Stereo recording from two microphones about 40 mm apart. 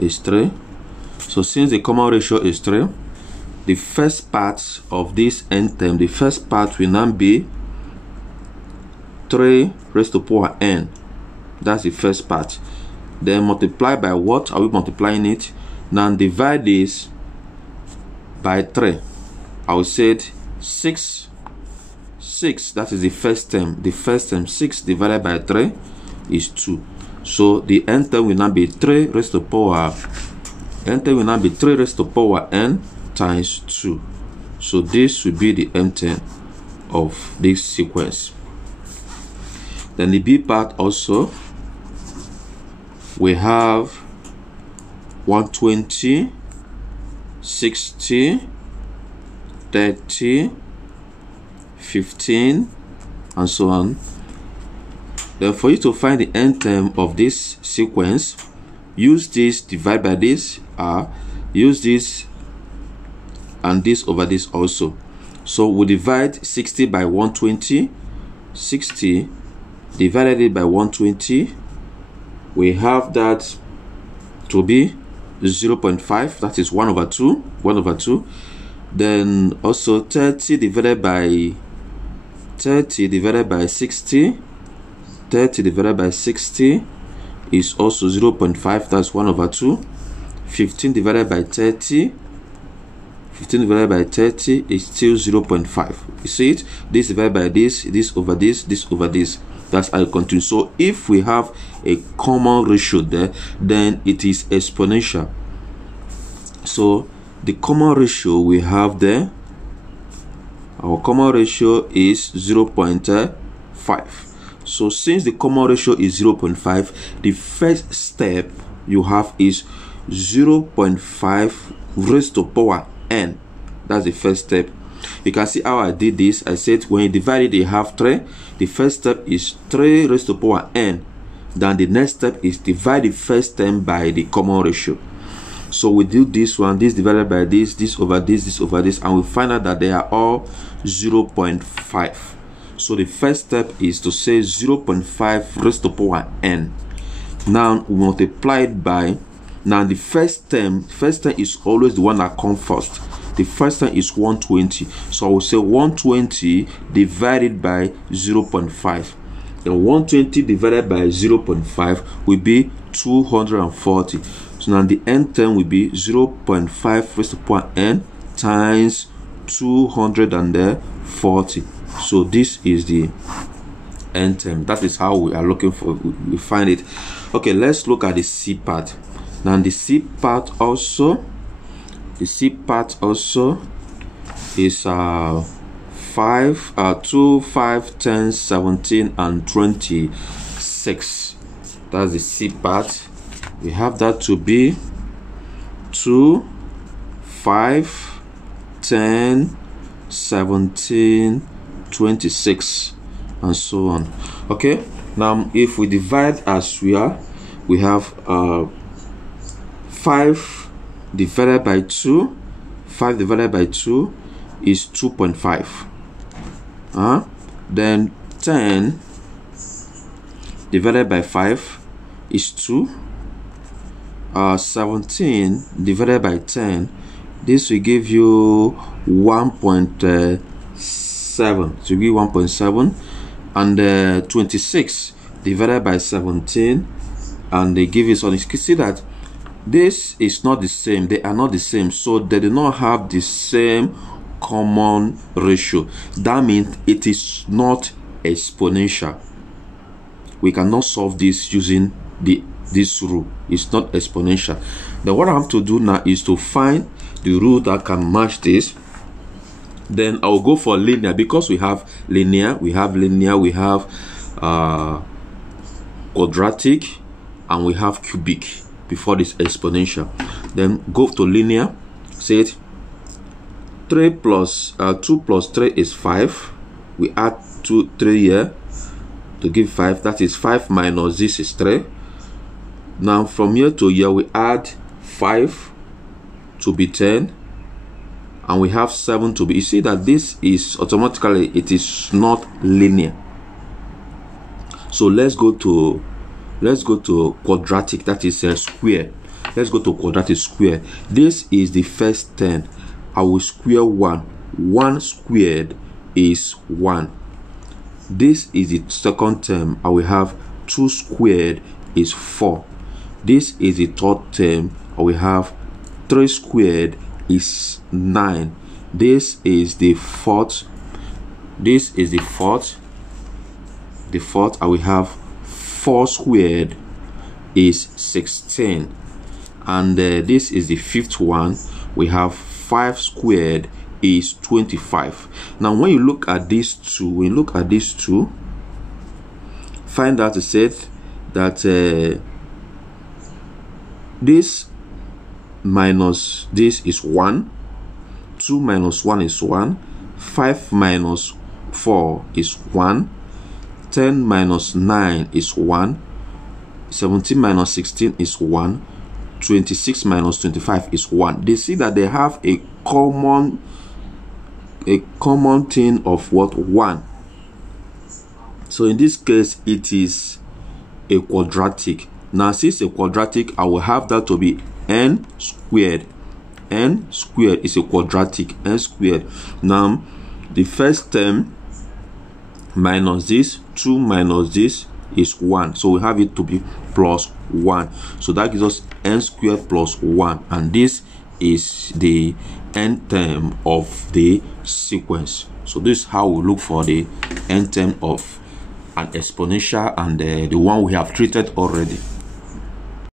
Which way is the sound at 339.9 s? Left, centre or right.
Right.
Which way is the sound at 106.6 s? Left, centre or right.
Centre.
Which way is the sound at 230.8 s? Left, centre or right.
Centre.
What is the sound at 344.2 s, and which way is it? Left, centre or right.
Speech, right.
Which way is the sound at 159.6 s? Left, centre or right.
Centre.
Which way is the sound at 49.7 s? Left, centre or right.
Centre.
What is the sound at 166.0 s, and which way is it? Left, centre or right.
Speech, right.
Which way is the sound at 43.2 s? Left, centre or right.
Centre.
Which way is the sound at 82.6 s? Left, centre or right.
Right.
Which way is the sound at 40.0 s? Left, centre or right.
Right.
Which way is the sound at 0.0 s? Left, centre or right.
Right.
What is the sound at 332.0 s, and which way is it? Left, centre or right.
Speech, right.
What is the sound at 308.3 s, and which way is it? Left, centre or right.
Speech, right.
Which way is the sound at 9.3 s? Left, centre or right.
Right.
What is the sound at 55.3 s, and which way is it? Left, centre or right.
Speech, right.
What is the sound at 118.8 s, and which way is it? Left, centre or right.
Speech, right.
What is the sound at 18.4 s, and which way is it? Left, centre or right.
Speech, right.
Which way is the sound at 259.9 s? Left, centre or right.
Right.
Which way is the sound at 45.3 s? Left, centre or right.
Centre.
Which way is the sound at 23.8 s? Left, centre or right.
Right.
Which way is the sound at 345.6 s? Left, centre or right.
Right.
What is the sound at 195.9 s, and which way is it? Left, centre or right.
Speech, centre.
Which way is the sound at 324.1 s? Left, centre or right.
Right.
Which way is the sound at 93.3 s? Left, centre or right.
Centre.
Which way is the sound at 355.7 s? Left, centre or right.
Right.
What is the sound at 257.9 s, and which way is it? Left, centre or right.
Speech, right.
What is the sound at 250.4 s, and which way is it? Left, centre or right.
Speech, right.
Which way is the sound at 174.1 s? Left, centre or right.
Right.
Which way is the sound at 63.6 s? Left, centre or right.
Centre.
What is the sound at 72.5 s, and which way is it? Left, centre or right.
Speech, centre.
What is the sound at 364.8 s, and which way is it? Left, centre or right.
Speech, right.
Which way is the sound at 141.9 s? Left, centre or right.
Right.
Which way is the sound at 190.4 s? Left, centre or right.
Right.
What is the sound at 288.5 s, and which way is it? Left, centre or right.
Speech, right.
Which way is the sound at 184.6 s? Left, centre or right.
Right.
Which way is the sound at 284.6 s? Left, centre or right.
Centre.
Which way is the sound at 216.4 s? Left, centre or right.
Centre.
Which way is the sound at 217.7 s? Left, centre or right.
Right.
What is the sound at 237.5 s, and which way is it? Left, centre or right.
Speech, centre.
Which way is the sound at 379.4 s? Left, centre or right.
Right.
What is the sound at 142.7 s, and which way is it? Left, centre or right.
Speech, right.